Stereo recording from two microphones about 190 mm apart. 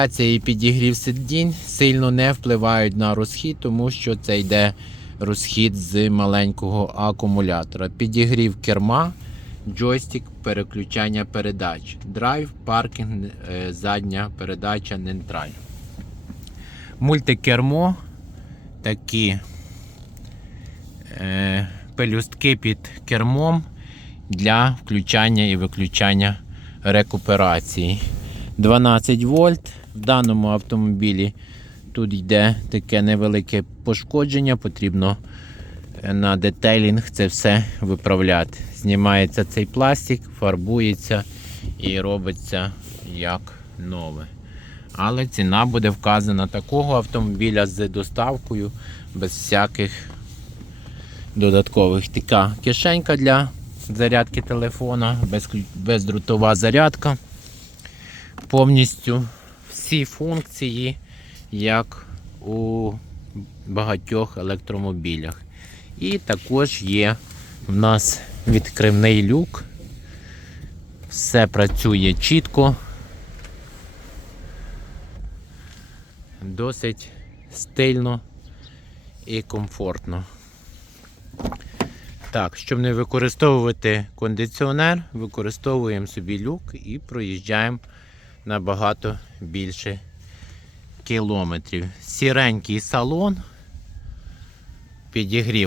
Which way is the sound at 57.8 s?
15° right (ahead or behind).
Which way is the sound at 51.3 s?
55° right (ahead or behind).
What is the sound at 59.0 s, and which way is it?
Speech, 20° right (ahead or behind).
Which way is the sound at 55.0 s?
30° right (ahead or behind).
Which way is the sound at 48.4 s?
25° right (ahead or behind).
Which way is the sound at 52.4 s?
25° right (ahead or behind).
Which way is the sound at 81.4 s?
10° right (ahead or behind).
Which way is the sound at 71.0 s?
10° right (ahead or behind).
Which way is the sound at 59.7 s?
5° right (ahead or behind).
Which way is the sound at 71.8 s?
Centre (ahead or behind).